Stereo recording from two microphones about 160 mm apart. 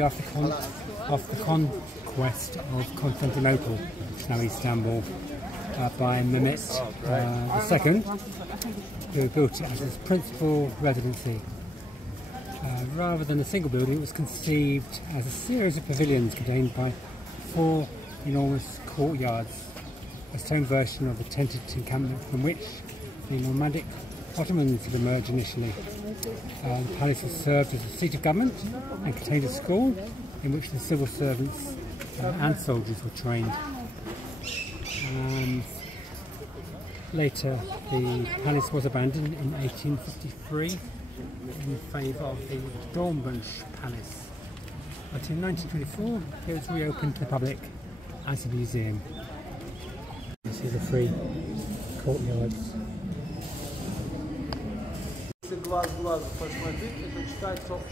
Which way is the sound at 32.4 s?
25° left (ahead or behind).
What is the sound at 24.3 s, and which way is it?
Speech, 25° left (ahead or behind).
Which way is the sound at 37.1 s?
30° left (ahead or behind).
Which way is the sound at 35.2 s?
40° left (ahead or behind).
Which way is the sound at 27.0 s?
35° left (ahead or behind).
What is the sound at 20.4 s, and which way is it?
Speech, 25° left (ahead or behind).